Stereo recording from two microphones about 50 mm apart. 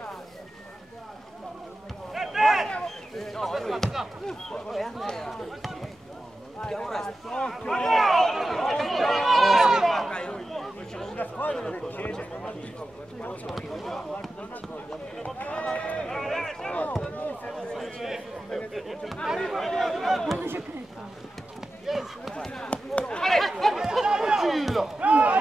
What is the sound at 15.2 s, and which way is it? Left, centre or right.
Sheep, left.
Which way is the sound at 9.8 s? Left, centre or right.
Centre.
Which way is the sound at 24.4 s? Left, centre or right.
Centre.